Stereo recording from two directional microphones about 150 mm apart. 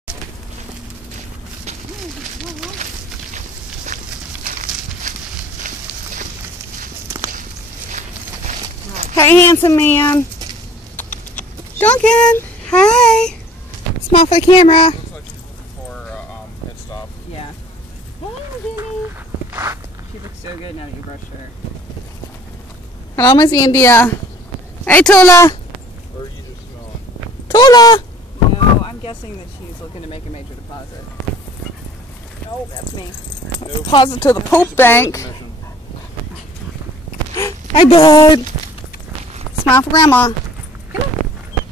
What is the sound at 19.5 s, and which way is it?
Walk, 20° right (ahead or behind).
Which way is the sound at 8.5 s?
50° right (ahead or behind).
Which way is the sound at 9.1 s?
15° left (ahead or behind).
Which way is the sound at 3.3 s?
55° right (ahead or behind).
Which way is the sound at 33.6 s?
35° left (ahead or behind).